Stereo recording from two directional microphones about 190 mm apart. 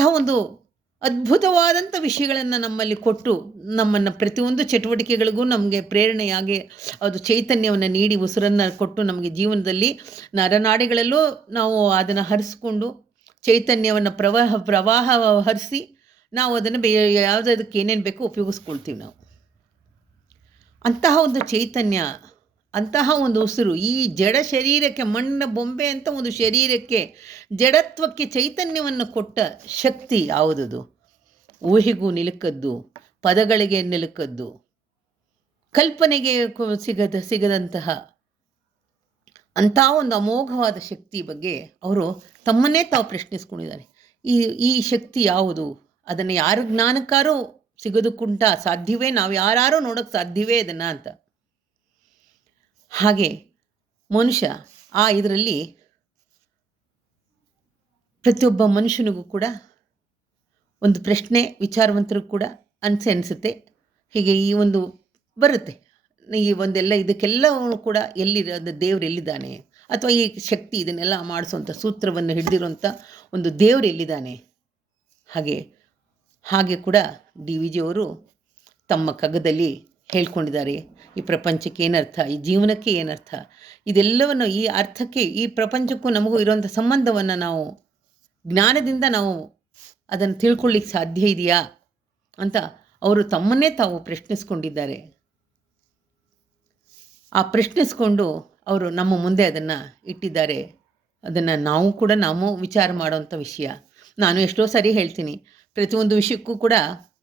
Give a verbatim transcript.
ಒಂದು ಅದ್ಭುತವಾದಂಥ ವಿಷಯಗಳನ್ನು ನಮ್ಮಲ್ಲಿ ಕೊಟ್ಟು ನಮ್ಮನ್ನು ಪ್ರತಿಯೊಂದು ಚಟುವಟಿಕೆಗಳಿಗೂ ನಮಗೆ ಪ್ರೇರಣೆಯಾಗಿ ಅದು ಚೈತನ್ಯವನ್ನು ನೀಡಿ ಉಸಿರನ್ನು ಕೊಟ್ಟು ನಮಗೆ ಜೀವನದಲ್ಲಿ ನರನಾಡಿಗಳಲ್ಲೂ ನಾವು ಅದನ್ನು ಹರಿಸ್ಕೊಂಡು ಚೈತನ್ಯವನ್ನು ಪ್ರವಾಹ ಪ್ರವಾಹ ಹರಿಸಿ ನಾವು ಅದನ್ನು ಬೇ ಯಾವುದಕ್ಕೆ ಏನೇನು ಬೇಕೋ ಉಪಯೋಗಿಸ್ಕೊಳ್ತೀವಿ ನಾವು. ಅಂತಹ ಒಂದು ಚೈತನ್ಯ, ಅಂತಹ ಒಂದು ಉಸಿರು ಈ ಜಡ ಶರೀರಕ್ಕೆ, ಮಣ್ಣಿನ ಬೊಂಬೆ ಅಂತ ಒಂದು ಶರೀರಕ್ಕೆ, ಜಡತ್ವಕ್ಕೆ ಚೈತನ್ಯವನ್ನು ಕೊಟ್ಟ ಶಕ್ತಿ ಯಾವುದದು? ಊಹೆಗೂ ನಿಲುಕದ್ದು, ಪದಗಳಿಗೆ ನಿಲುಕದ್ದು, ಕಲ್ಪನೆಗೆ ಸಿಗದ ಸಿಗದಂತಹ ಅಂಥ ಒಂದು ಅಮೋಘವಾದ ಶಕ್ತಿ ಬಗ್ಗೆ ಅವರು ತಮ್ಮನ್ನೇ ತಾವು ಪ್ರಶ್ನಿಸ್ಕೊಂಡಿದ್ದಾರೆ. ಈ ಈ ಶಕ್ತಿ ಯಾವುದು? ಅದನ್ನು ಯಾರು ಜ್ಞಾನಕ್ಕಾರು ಸಿಗೋದಕ್ಕುಂಟ ಸಾಧ್ಯವೇ? ನಾವು ಯಾರು ನೋಡೋಕ್ಕೆ ಸಾಧ್ಯವೇ ಅದನ್ನು ಅಂತ. ಹಾಗೆ ಮನುಷ್ಯ ಆ ಇದರಲ್ಲಿ ಪ್ರತಿಯೊಬ್ಬ ಮನುಷ್ಯನಿಗೂ ಕೂಡ ಒಂದು ಪ್ರಶ್ನೆ, ವಿಚಾರವಂತರಿಗೂ ಕೂಡ ಅನಿಸೆ ಅನಿಸುತ್ತೆ. ಹೀಗೆ ಈ ಒಂದು ಬರುತ್ತೆ, ಈ ಒಂದೆಲ್ಲ ಇದಕ್ಕೆಲ್ಲವೂ ಕೂಡ ಎಲ್ಲಿರೋದು ದೇವ್ರು ಎಲ್ಲಿದ್ದಾನೆ, ಅಥವಾ ಈ ಶಕ್ತಿ ಇದನ್ನೆಲ್ಲ ಮಾಡಿಸುವಂಥ ಸೂತ್ರವನ್ನು ಹಿಡಿದಿರುವಂಥ ಒಂದು ದೇವ್ರು ಎಲ್ಲಿದ್ದಾನೆ? ಹಾಗೆ ಹಾಗೆ ಕೂಡ ಡಿ ವಿ ಜಿಯವರು ತಮ್ಮ ಕಗ್ಗದಲ್ಲಿ ಹೇಳ್ಕೊಂಡಿದ್ದಾರೆ. ಈ ಪ್ರಪಂಚಕ್ಕೆ ಏನರ್ಥ, ಈ ಜೀವನಕ್ಕೆ ಏನರ್ಥ, ಇದೆಲ್ಲವನ್ನು ಈ ಅರ್ಥಕ್ಕೆ, ಈ ಪ್ರಪಂಚಕ್ಕೂ ನಮಗೂ ಇರುವಂಥ ಸಂಬಂಧವನ್ನು ನಾವು ಜ್ಞಾನದಿಂದ ನಾವು ಅದನ್ನು ತಿಳ್ಕೊಳ್ಳಿಕ್ಕೆ ಸಾಧ್ಯ ಇದೆಯಾ ಅಂತ ಅವರು ತಮ್ಮನ್ನೇ ತಾವು ಪ್ರಶ್ನಿಸ್ಕೊಂಡಿದ್ದಾರೆ. ಆ ಪ್ರಶ್ನಿಸ್ಕೊಂಡು ಅವರು ನಮ್ಮ ಮುಂದೆ ಅದನ್ನು ಇಟ್ಟಿದ್ದಾರೆ. ಅದನ್ನು ನಾವು ಕೂಡ ನಾವು ವಿಚಾರ ಮಾಡೋವಂಥ ವಿಷಯ. ನಾನು ಎಷ್ಟೋ ಸರಿ ಹೇಳ್ತೀನಿ, ಪ್ರತಿಯೊಂದು ವಿಷಯಕ್ಕೂ ಕೂಡ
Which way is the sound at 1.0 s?
15° left (ahead or behind).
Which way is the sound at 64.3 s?
15° left (ahead or behind).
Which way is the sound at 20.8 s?
15° left (ahead or behind).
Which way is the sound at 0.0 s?
15° left (ahead or behind).